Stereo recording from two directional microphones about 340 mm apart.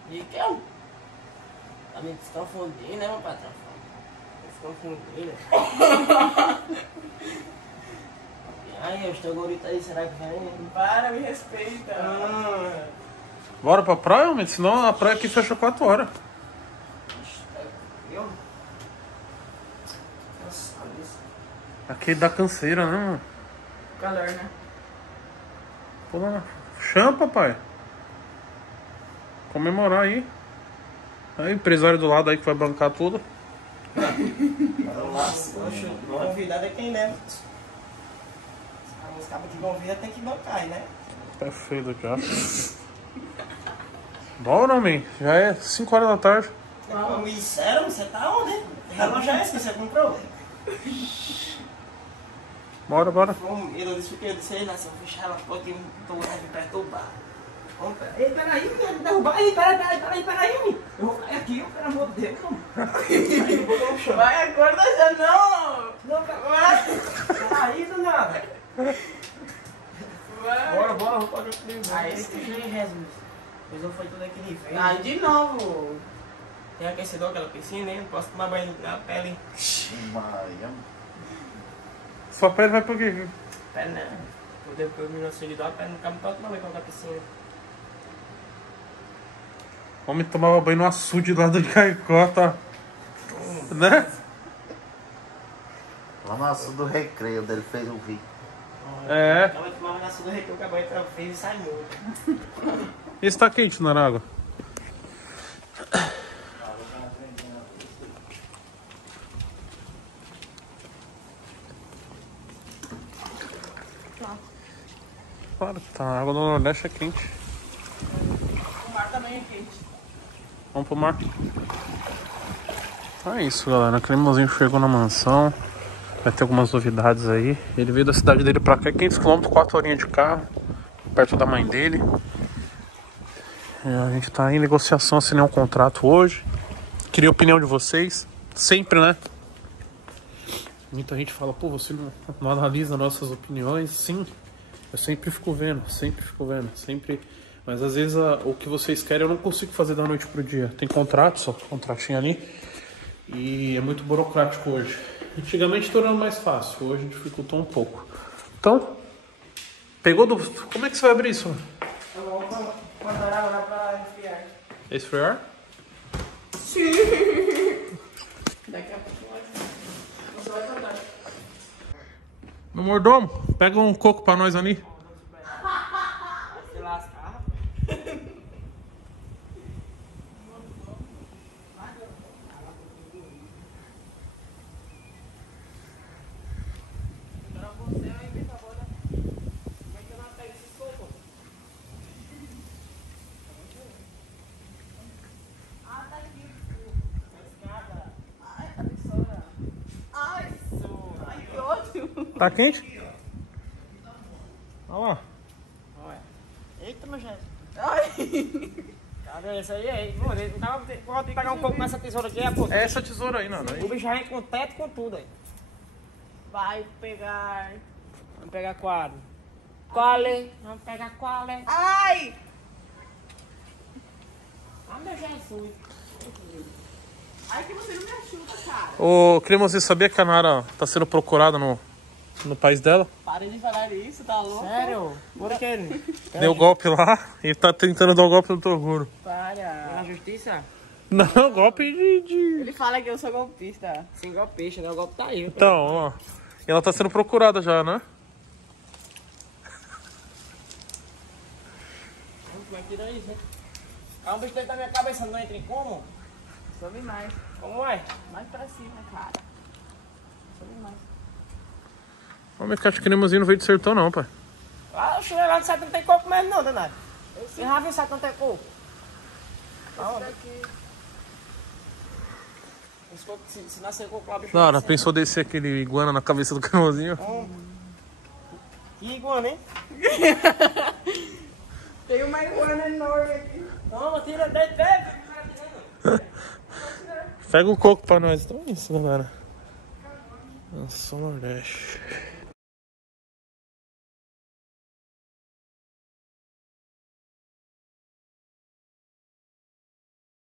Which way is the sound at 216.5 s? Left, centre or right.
Centre.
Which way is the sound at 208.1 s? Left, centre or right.
Centre.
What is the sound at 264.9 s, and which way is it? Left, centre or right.
Speech, centre.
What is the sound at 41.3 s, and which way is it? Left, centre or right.
Speech, centre.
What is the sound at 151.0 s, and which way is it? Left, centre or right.
Speech, right.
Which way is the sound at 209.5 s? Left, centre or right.
Centre.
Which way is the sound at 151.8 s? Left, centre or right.
Centre.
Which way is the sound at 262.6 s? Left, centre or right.
Centre.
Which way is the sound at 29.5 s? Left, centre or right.
Centre.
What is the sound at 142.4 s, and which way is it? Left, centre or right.
Speech, centre.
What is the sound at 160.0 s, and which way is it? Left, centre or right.
A man's voice, centre.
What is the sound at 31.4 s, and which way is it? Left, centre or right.
Speech, centre.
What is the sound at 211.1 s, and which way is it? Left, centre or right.
A woman's voice, centre.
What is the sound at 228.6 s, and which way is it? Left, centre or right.
Speech, centre.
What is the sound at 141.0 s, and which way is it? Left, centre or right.
Speech, centre.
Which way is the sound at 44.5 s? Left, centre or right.
Centre.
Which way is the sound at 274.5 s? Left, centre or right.
Centre.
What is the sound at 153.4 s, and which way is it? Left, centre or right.
Speech, centre.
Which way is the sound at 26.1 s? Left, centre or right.
Centre.